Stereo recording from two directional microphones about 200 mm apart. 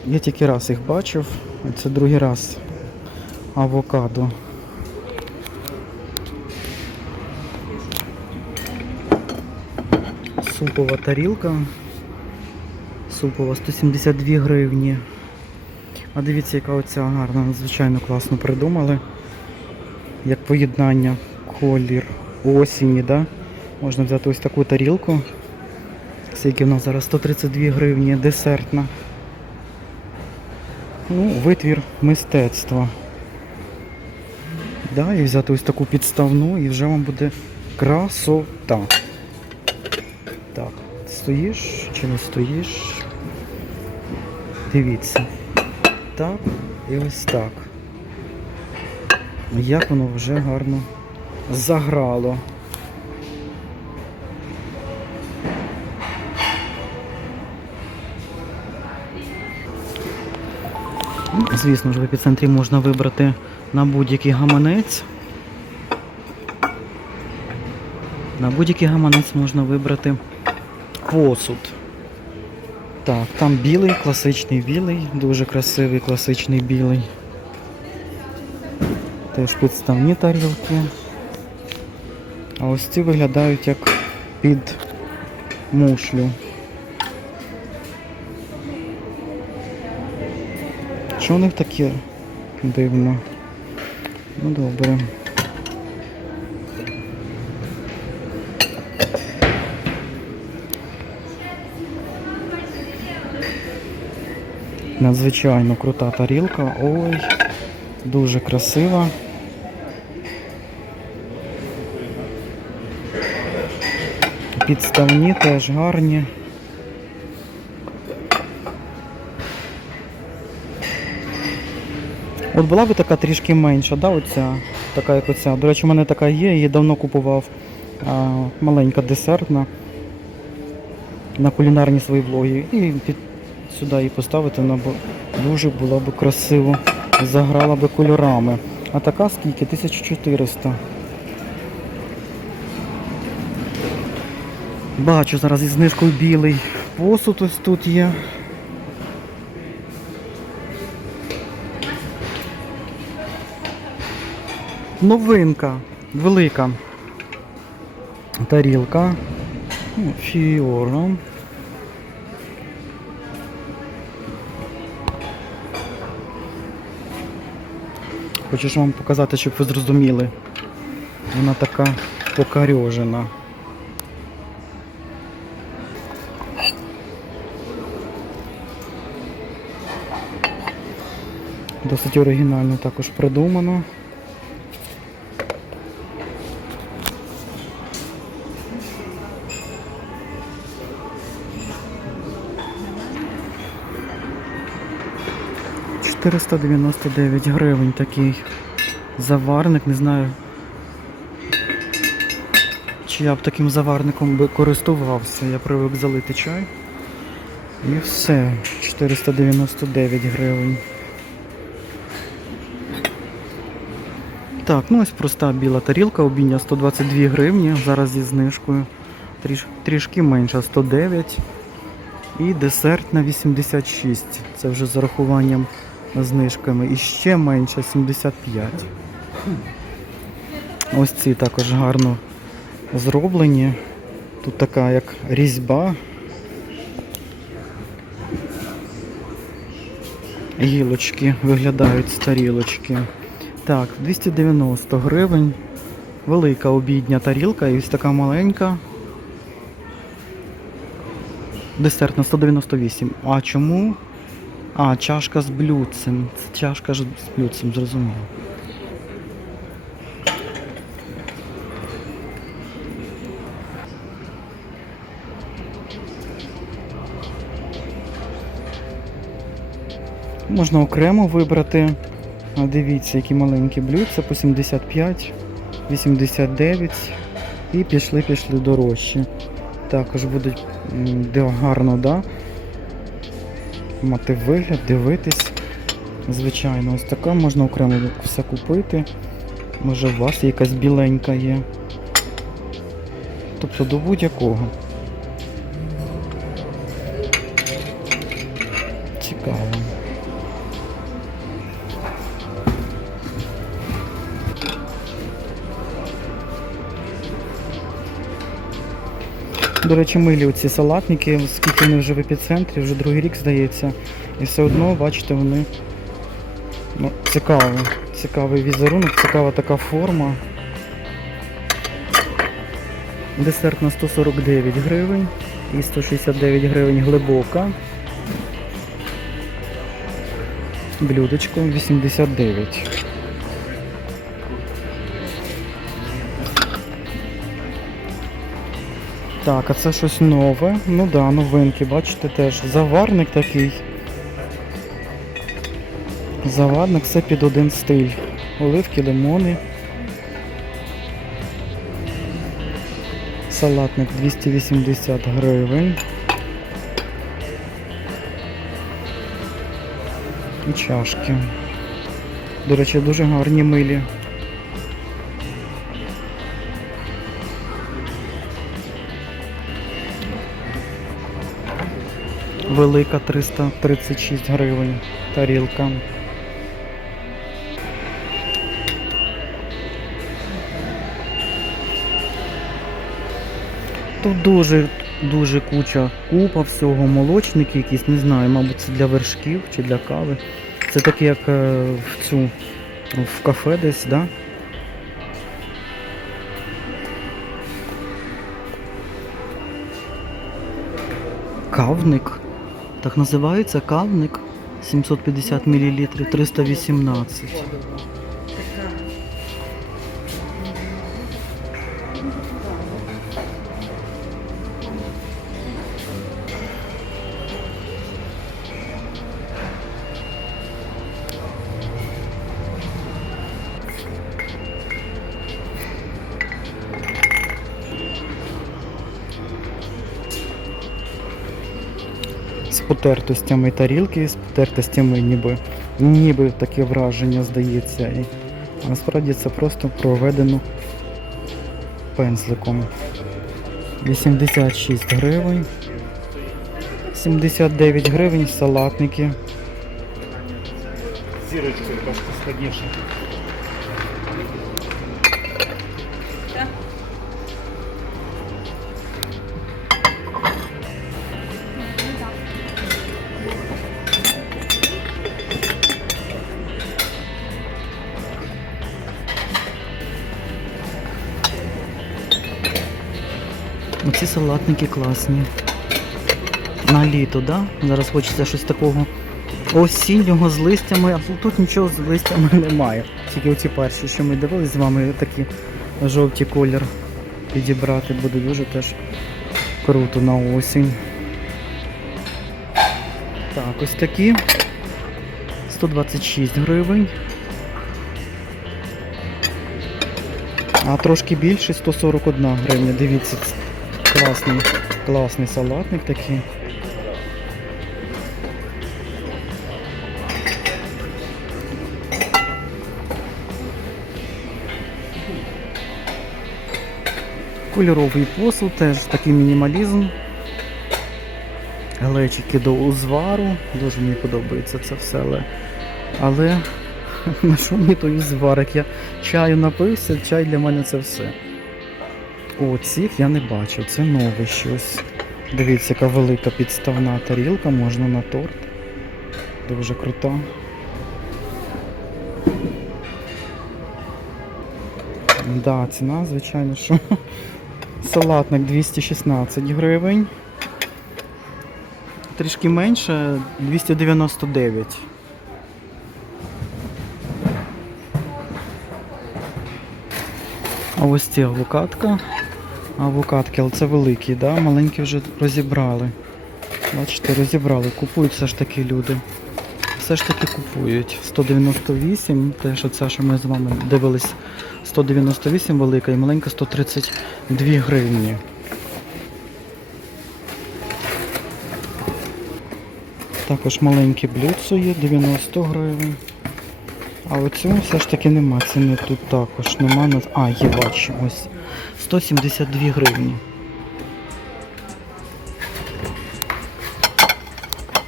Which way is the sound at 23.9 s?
10° right (ahead or behind).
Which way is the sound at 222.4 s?
5° right (ahead or behind).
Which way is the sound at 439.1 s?
10° right (ahead or behind).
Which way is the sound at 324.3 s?
5° right (ahead or behind).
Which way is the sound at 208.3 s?
5° right (ahead or behind).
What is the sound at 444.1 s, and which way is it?
Speech, 25° right (ahead or behind).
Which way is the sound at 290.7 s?
5° right (ahead or behind).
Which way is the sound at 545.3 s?
5° right (ahead or behind).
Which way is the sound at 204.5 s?
20° right (ahead or behind).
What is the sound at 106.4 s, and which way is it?
Stir, 5° left (ahead or behind).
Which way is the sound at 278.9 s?
25° right (ahead or behind).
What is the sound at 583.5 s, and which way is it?
Speech, centre (ahead or behind).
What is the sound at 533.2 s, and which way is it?
Speech, 10° right (ahead or behind).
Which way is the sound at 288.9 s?
10° right (ahead or behind).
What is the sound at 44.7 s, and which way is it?
Speech, 10° right (ahead or behind).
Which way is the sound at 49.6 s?
15° right (ahead or behind).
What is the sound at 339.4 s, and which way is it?
Speech, 5° right (ahead or behind).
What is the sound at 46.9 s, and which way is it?
Speech, 15° right (ahead or behind).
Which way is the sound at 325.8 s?
10° right (ahead or behind).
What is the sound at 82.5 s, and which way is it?
Speech, 5° right (ahead or behind).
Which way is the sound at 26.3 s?
15° right (ahead or behind).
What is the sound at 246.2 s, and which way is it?
Speech, 5° right (ahead or behind).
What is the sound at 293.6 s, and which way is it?
Speech, 5° right (ahead or behind).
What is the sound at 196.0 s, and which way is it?
Speech, 15° right (ahead or behind).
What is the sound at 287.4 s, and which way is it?
Speech, 20° right (ahead or behind).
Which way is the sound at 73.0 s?
5° right (ahead or behind).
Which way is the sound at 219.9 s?
Centre (ahead or behind).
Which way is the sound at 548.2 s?
5° right (ahead or behind).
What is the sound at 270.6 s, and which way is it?
Speech, 10° right (ahead or behind).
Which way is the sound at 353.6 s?
10° right (ahead or behind).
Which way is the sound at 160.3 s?
5° left (ahead or behind).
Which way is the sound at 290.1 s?
5° left (ahead or behind).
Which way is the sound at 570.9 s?
5° right (ahead or behind).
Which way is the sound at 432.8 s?
5° right (ahead or behind).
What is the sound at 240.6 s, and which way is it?
Speech, centre (ahead or behind).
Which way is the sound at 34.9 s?
15° right (ahead or behind).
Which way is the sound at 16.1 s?
10° right (ahead or behind).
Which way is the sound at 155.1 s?
15° right (ahead or behind).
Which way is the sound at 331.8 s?
10° right (ahead or behind).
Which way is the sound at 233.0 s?
10° right (ahead or behind).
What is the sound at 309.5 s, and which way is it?
Speech, 10° right (ahead or behind).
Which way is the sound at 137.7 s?
5° right (ahead or behind).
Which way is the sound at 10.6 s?
10° right (ahead or behind).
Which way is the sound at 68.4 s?
5° right (ahead or behind).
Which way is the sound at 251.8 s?
5° right (ahead or behind).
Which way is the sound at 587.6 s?
5° right (ahead or behind).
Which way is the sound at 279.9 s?
10° right (ahead or behind).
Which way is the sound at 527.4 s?
10° right (ahead or behind).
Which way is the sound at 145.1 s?
5° right (ahead or behind).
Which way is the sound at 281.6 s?
15° right (ahead or behind).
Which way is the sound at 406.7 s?
Centre (ahead or behind).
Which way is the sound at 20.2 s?
10° right (ahead or behind).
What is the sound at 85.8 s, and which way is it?
Speech, 5° right (ahead or behind).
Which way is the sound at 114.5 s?
10° right (ahead or behind).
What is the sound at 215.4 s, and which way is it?
A man's voice, 5° right (ahead or behind).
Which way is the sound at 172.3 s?
Centre (ahead or behind).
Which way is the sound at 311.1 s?
10° right (ahead or behind).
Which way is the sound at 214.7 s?
Centre (ahead or behind).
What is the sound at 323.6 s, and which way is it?
Speech, 15° right (ahead or behind).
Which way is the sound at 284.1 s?
10° right (ahead or behind).